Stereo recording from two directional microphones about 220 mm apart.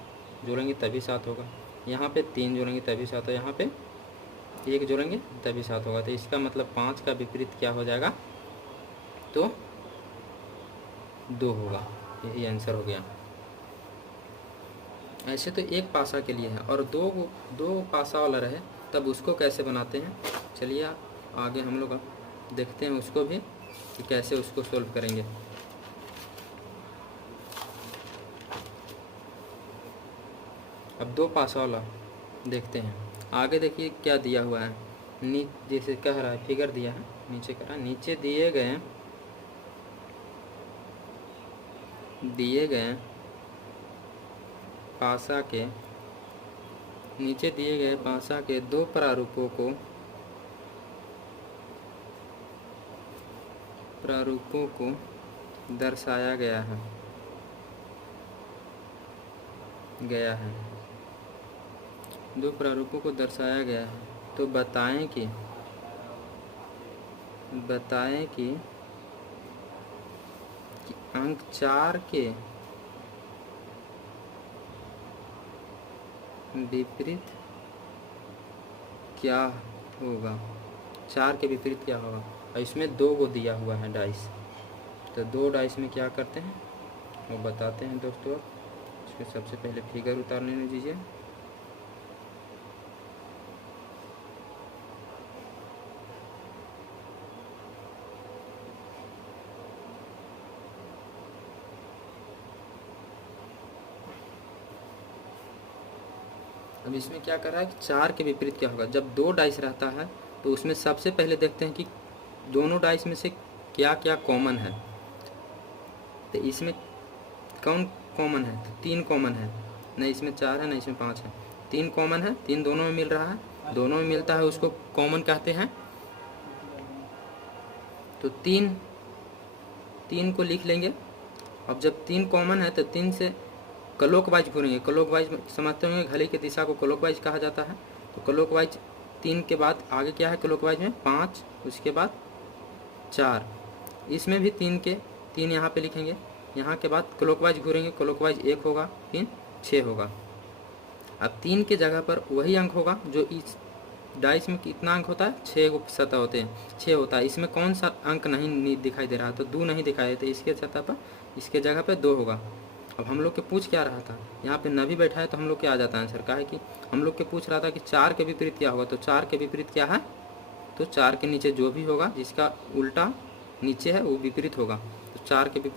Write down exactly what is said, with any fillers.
जोड़ेंगे तभी सात होगा, यहाँ पे तीन जोड़ेंगे तभी सात होगा, यहाँ पे एक जोड़ेंगे तभी सात होगा। तो इसका मतलब पाँच का विपरीत क्या हो जाएगा, तो दो होगा। यही आंसर हो गया। ऐसे तो एक पासा के लिए है, और दो दो पासा वाला रहे तब उसको कैसे बनाते हैं, चलिए आगे हम लोग देखते हैं उसको भी कि कैसे उसको सोल्व करेंगे। अब दो पासा वाला देखते हैं। आगे देखिए क्या दिया हुआ है, नी जैसे कह रहा है, फिगर दिया है, नीचे कह रहा है नीचे दिए गए दिए गए पासा के नीचे दिए गए पासा के दो प्रारूपों को प्रारूपों को दर्शाया गया है गया है दो प्रारूपों को दर्शाया गया है तो बताएं कि बताएं कि, कि अंक चार के विपरीत क्या होगा। चार के विपरीत क्या होगा, और इसमें दो को दिया हुआ है डाइस, तो दो डाइस में क्या करते हैं वो बताते हैं दोस्तों। इसके सबसे पहले फिगर उतारने दीजिए। अब इसमें क्या कर रहा है कि चार के विपरीत क्या होगा। जब दो डाइस रहता है तो उसमें सबसे पहले देखते हैं कि दोनों डाइस में से क्या क्या कॉमन है। तो इसमें कौन कॉमन है, तो तीन कॉमन है, न इसमें चार है न इसमें पाँच है, तीन कॉमन है, तीन दोनों में मिल रहा है, दोनों में मिलता है उसको कॉमन कहते हैं। तो तीन तीन को लिख लेंगे। अब जब तीन कॉमन है तो तीन से क्लॉकवाइज घूमेंगे। क्लॉकवाइज समझते होंगे, घड़ी की दिशा को क्लॉकवाइज कहा जाता है। तो क्लॉकवाइज तीन के बाद आगे क्या है क्लॉकवाइज में, पाँच, उसके बाद चार। इसमें भी तीन के तीन यहाँ पे लिखेंगे, यहाँ के बाद क्लॉकवाइज घूरेंगे, क्लॉकवाइज एक होगा, फिर छः होगा। अब तीन के जगह पर वही अंक होगा जो इस डाइस में कितना अंक होता है, छः सतह होते हैं, छः होता है। इसमें कौन सा अंक नहीं दिखाई दे रहा है, तो दो नहीं दिखाई देते, इसके सतह पर इसके जगह पर दो होगा। अब हम लोग के पूछ क्या रहा था, यहाँ पे न भी बैठा है तो हम लोग क्या आ जाता है आंसर, का है कि हम लोग के पूछ रहा था कि चार के विपरीत क्या होगा। तो चार के विपरीत क्या है, तो चार के नीचे जो भी होगा जिसका उल्टा नीचे है वो विपरीत होगा। तो चार के विपरीत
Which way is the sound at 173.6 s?
50° left (ahead or behind).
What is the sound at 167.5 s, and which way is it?
Speech, 55° left (ahead or behind).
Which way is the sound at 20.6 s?
45° left (ahead or behind).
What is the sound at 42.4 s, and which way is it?
Speech, 50° left (ahead or behind).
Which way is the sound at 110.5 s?
45° left (ahead or behind).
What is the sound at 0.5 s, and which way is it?
Speech, 60° left (ahead or behind).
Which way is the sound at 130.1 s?
45° left (ahead or behind).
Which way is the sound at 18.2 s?
35° left (ahead or behind).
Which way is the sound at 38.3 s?
65° left (ahead or behind).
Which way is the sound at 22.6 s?
50° left (ahead or behind).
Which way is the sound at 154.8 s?
50° left (ahead or behind).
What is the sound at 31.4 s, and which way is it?
Speech, 60° left (ahead or behind).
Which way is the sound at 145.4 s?
50° left (ahead or behind).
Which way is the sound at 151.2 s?
50° left (ahead or behind).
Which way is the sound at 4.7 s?
65° left (ahead or behind).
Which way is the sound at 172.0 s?
55° left (ahead or behind).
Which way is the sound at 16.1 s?
45° left (ahead or behind).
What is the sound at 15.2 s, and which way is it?
Speech, 75° left (ahead or behind).